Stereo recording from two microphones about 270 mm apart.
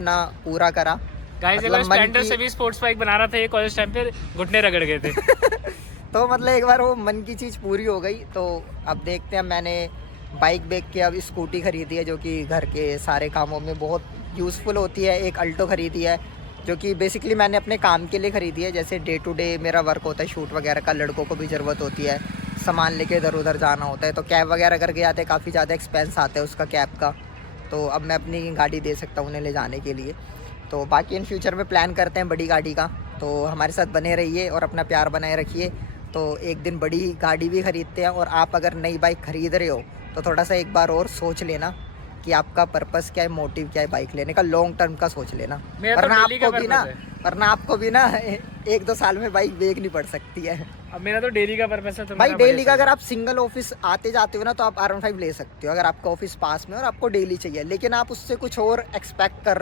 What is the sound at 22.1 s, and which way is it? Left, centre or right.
Vehicle, right.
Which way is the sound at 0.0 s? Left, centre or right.
Centre.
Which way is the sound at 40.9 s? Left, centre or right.
Left.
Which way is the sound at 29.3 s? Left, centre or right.
Centre.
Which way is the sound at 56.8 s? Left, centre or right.
Centre.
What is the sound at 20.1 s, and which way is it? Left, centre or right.
Speech, centre.